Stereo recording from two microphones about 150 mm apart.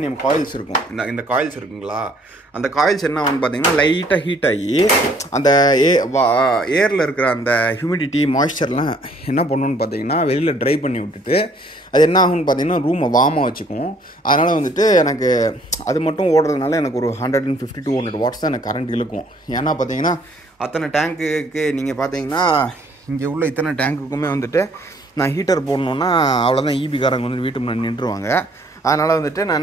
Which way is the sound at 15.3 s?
25° left (ahead or behind).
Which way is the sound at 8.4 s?
30° left (ahead or behind).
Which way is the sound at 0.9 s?
10° right (ahead or behind).